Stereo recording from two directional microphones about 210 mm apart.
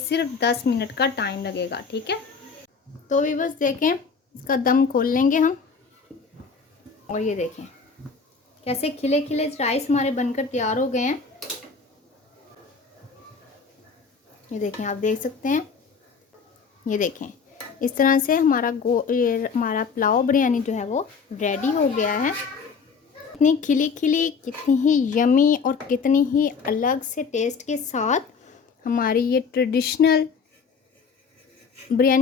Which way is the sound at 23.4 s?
35° left (ahead or behind).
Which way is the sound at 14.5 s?
35° left (ahead or behind).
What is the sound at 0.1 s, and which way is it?
Speech, 50° left (ahead or behind).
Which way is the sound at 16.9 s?
40° left (ahead or behind).